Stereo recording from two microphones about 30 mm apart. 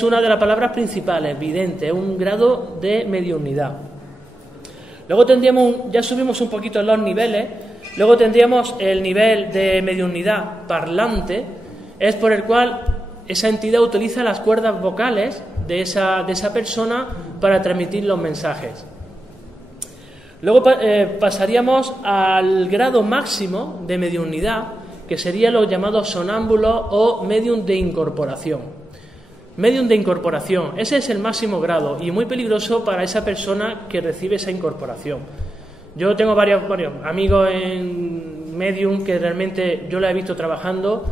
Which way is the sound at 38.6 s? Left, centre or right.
Right.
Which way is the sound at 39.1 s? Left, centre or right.
Centre.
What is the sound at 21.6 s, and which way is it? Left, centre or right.
A man's voice, right.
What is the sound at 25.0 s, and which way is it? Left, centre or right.
A man's voice, centre.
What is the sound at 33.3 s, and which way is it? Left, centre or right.
A man's voice, right.